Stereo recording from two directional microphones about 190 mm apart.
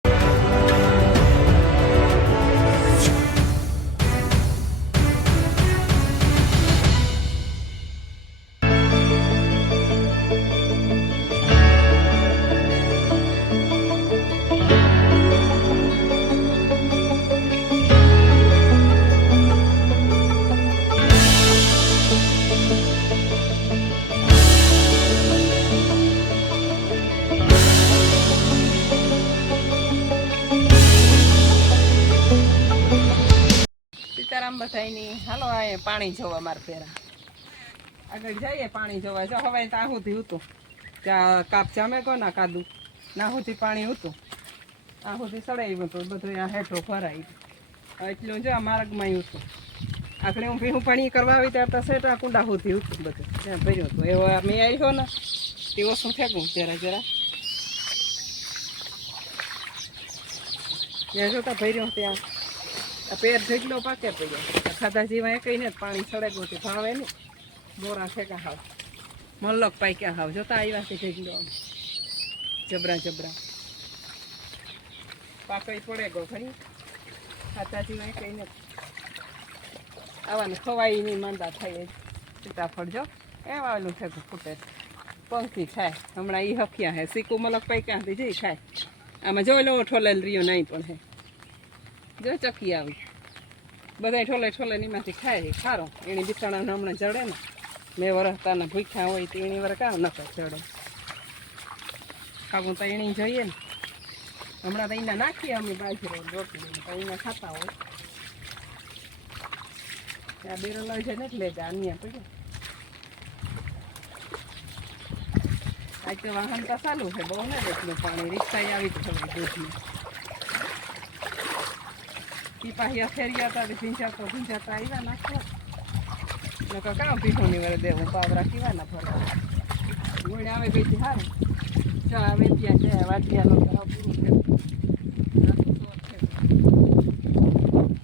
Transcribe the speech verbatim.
બધાની હાલો આ પાણી જોવા મારે પેરા આગળ જઈએ પાણી જોવા. જો હવે ત્યાં સુધી હતું ત્યાં કાપ જામે કો ના કાદું ના સુધી પાણી હતું આ સુધી સડાવ્યું હતું બધું આ હેઠો ભરાઈ એટલું જો આ માર્ગમાં હતું. આખરે હું ભીહું પાણી કરવા આવી ત્યારે તો સેટા કુંડા સુધી હતું બધું ત્યાં ભર્યું હતું. એવો મેં આવ્યો ને તે ઓછું ફેંકું જરા જરા ત્યાં જોતા ભર્યું ત્યાં પેર જેટલો પાકે પડ્યો ખાધા જેવા એકઈ ને પાણી સડેલું હતું ભાવે ને મોરા ફેંકા હાવ મલ્લક પાક્યા હાવ જોતા આવ્યા છે જેટલો જબરા જબરા પાકઈ પડે ગયો ખરી ખાધા જેવા એકઈ ને આવાને ખવાઈ નહીં માંદા થાય સીતાફળ જો એમ આવેલું છે ફૂટે પંખી ખાય હમણાં એ હખ્યા હે સીકુ મલક પાક્યા હતી જઈ ખાય આમાં જોઈ લો ઠોલેલ રહ્યો નહીં પણ હે જો ચકી આવી બધા ઠોલે ઠોલે એમાંથી ખાય ખારો એની બિચાણાને હમણાં જડે ને મેં વરસતાના ભૂખ્યા હોય તો એની વર કાં નકર ચડે ખાવું તો એની જોઈએ ને હમણાં તો એના નાખીએ અમે બાજરો રોટલી તો એના ખાતા હોય ત્યાં બેરો લઈ છે નથી લેતા અન્ય પડ્યો આજ તો વાહન તો ચાલુ છે બહુ ને એટલું પાણી રિક્ષા આવી તો થોડી દૂધની ટીપાહી અફેર્યા હતા ભીંજાતો ભીંજાતા આવ્યા નાખવા નકર કાં પીઠોની વરે દેવું પાવરા કીવાના ફરવા ગુણ આવે ગઈ સારું જો આવે ત્યાં જાય વાટિયાનો તરાવ પૂરું થયું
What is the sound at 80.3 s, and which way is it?
Speech, 20° right (ahead or behind).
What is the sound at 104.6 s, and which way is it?
Speech, 50° left (ahead or behind).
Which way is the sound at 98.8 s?
45° left (ahead or behind).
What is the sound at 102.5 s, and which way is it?
Speech, 65° left (ahead or behind).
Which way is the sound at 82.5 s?
5° right (ahead or behind).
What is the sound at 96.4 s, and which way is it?
Speech, 30° left (ahead or behind).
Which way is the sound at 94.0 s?
35° left (ahead or behind).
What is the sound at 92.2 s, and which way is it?
Speech, 65° left (ahead or behind).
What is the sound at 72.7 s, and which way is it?
Speech, 55° right (ahead or behind).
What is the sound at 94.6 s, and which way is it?
Speech, 65° left (ahead or behind).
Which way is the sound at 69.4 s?
50° right (ahead or behind).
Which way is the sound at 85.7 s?
25° left (ahead or behind).